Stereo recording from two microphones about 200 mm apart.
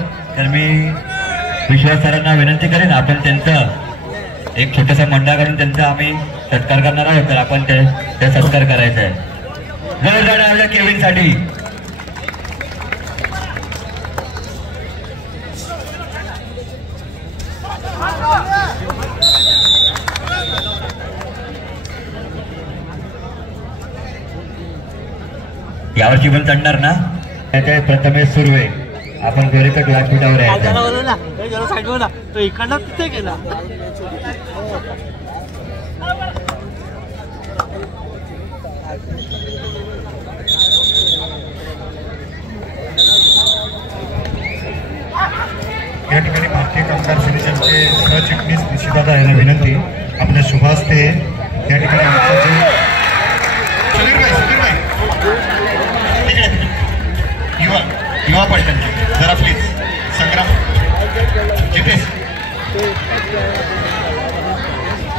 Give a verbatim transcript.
तर मी विश्वास सरांना विनंती करेन आपण त्यांचं एक छोटासा मंडळ करून त्यांचा आम्ही सत्कार करणार आहोत, तर आपण ते ते सत्कार करायचा आहे. जोरदार आपल्या केविन साठी. यावर्षी पण चढणार ना? प्रथमेश सुर्वे आपण गोरेकट व्यासपीठावर आहे. या ठिकाणी भारतीय कामगार संघटनेचे सरचिटणीस निशिदादा यांना विनंती आपल्या शुभास्ते या ठिकाणी युवा युवा पलटण जरा प्लीज संग्राम जितेश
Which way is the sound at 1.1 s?
10° right (ahead or behind).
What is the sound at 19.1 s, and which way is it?
Basketball bounce, centre (ahead or behind).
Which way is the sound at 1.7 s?
40° right (ahead or behind).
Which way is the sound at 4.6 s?
35° right (ahead or behind).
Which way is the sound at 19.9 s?
Centre (ahead or behind).